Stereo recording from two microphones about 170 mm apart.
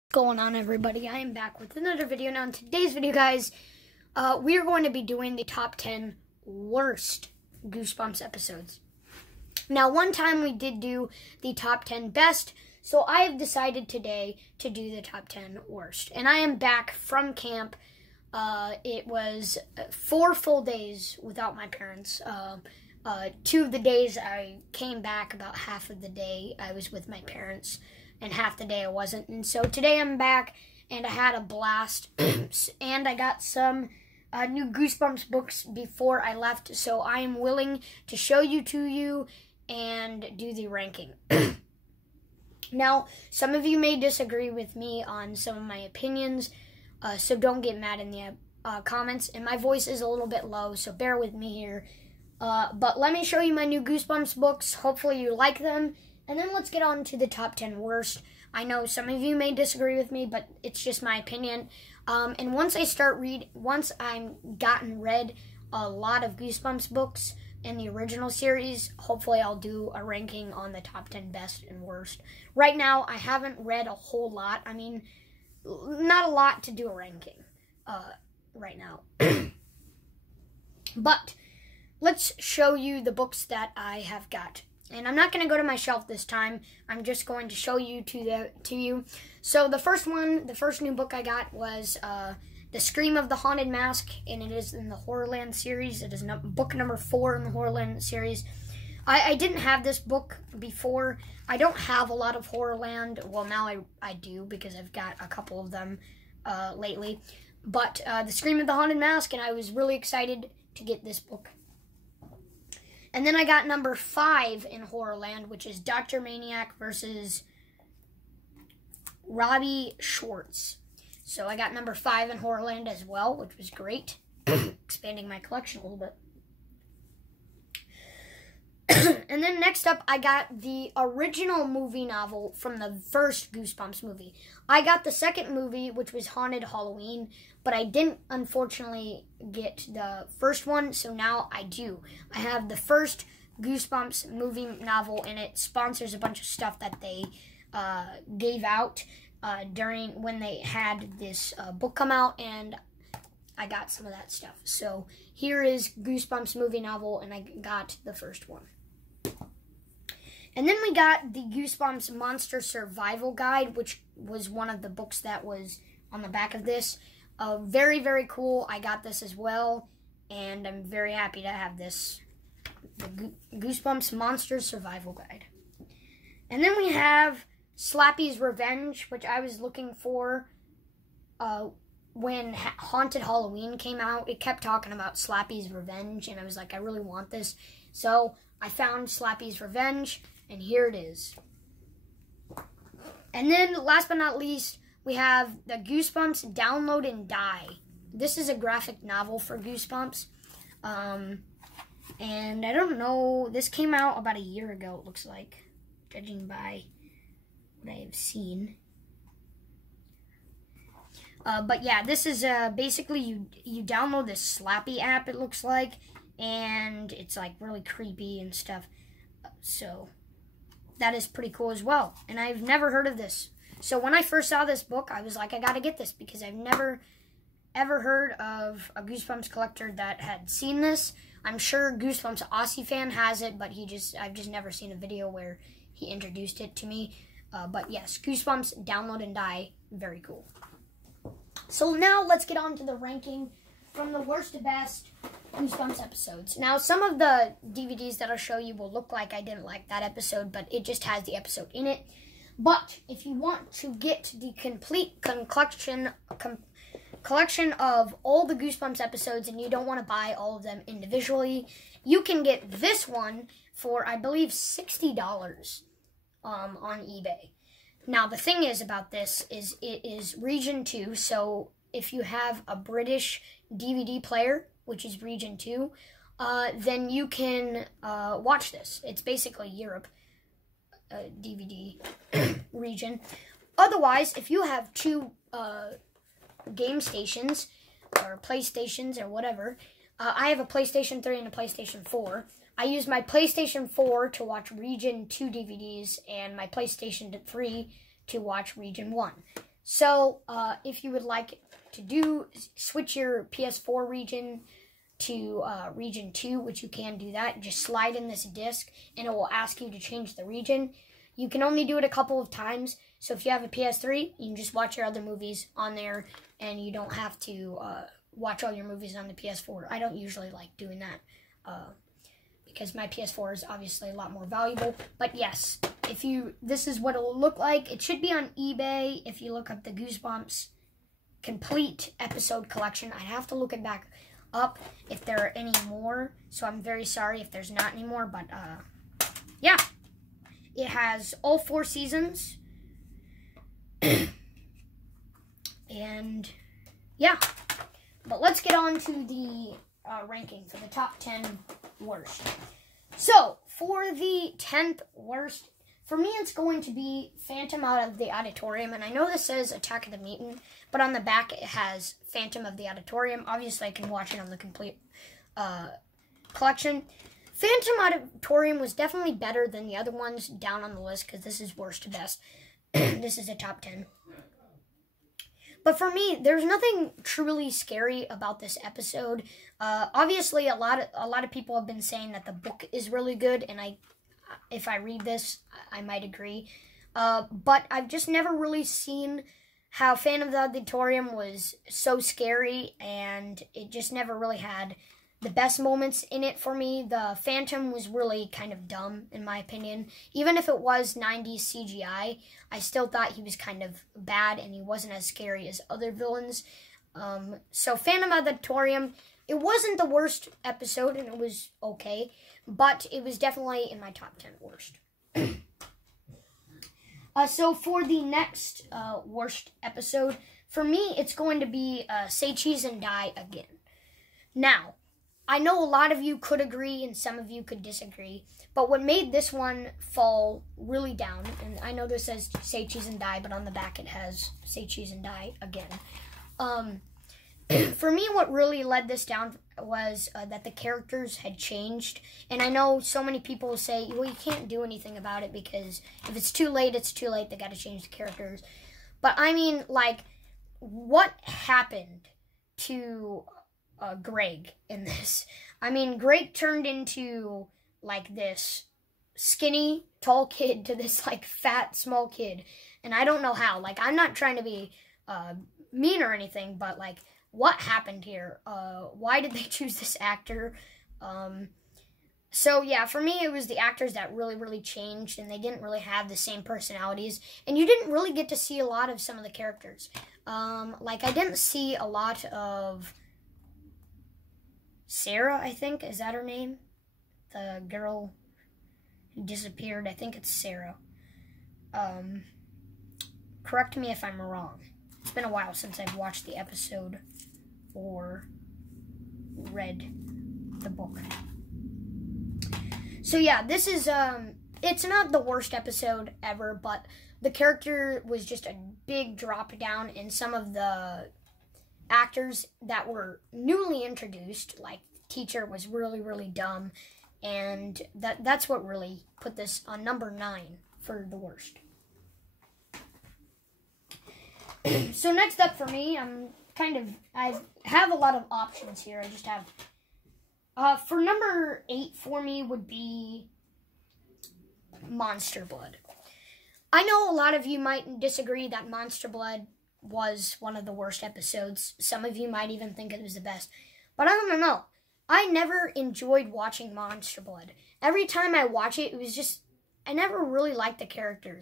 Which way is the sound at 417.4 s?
10° left (ahead or behind).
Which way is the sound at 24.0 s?
Centre (ahead or behind).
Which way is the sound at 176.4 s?
Centre (ahead or behind).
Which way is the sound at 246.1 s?
30° left (ahead or behind).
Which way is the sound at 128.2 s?
Centre (ahead or behind).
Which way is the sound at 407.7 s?
Centre (ahead or behind).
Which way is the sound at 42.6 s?
10° left (ahead or behind).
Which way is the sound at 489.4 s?
Centre (ahead or behind).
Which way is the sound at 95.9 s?
Centre (ahead or behind).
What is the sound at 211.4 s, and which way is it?
A woman's voice, centre (ahead or behind).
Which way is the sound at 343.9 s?
Centre (ahead or behind).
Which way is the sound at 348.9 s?
20° left (ahead or behind).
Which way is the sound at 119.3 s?
Centre (ahead or behind).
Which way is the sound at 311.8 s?
10° left (ahead or behind).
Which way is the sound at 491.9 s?
Centre (ahead or behind).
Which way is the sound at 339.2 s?
Centre (ahead or behind).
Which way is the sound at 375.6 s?
Centre (ahead or behind).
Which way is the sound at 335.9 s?
Centre (ahead or behind).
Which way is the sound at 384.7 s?
Centre (ahead or behind).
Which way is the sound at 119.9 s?
Centre (ahead or behind).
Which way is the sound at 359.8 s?
Centre (ahead or behind).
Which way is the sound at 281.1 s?
Centre (ahead or behind).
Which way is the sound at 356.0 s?
15° left (ahead or behind).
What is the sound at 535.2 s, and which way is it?
Speech, centre (ahead or behind).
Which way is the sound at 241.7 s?
10° left (ahead or behind).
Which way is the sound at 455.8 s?
5° left (ahead or behind).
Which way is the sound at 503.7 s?
Centre (ahead or behind).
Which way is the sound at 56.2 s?
25° left (ahead or behind).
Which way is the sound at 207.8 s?
Centre (ahead or behind).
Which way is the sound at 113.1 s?
Centre (ahead or behind).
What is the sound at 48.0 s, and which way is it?
A woman's voice, 5° left (ahead or behind).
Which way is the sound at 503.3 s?
Centre (ahead or behind).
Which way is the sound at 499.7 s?
Centre (ahead or behind).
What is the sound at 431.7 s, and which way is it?
A woman's voice, 5° left (ahead or behind).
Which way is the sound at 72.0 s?
5° left (ahead or behind).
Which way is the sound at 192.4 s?
20° left (ahead or behind).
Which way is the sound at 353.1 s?
10° left (ahead or behind).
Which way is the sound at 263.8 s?
Centre (ahead or behind).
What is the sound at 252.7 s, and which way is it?
A woman's voice, 25° left (ahead or behind).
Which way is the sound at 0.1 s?
45° right (ahead or behind).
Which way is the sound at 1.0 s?
Centre (ahead or behind).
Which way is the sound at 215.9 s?
Centre (ahead or behind).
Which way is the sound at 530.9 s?
10° left (ahead or behind).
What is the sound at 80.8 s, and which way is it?
A woman's voice, 10° left (ahead or behind).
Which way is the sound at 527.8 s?
10° left (ahead or behind).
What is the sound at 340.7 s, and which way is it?
A woman's voice, centre (ahead or behind).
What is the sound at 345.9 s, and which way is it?
A woman's voice, centre (ahead or behind).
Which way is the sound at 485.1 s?
Centre (ahead or behind).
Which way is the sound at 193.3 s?
Centre (ahead or behind).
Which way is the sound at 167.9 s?
Centre (ahead or behind).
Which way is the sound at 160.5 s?
Centre (ahead or behind).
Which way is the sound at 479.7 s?
Centre (ahead or behind).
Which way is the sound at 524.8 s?
10° left (ahead or behind).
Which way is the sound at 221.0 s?
Centre (ahead or behind).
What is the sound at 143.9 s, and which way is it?
A woman's voice, centre (ahead or behind).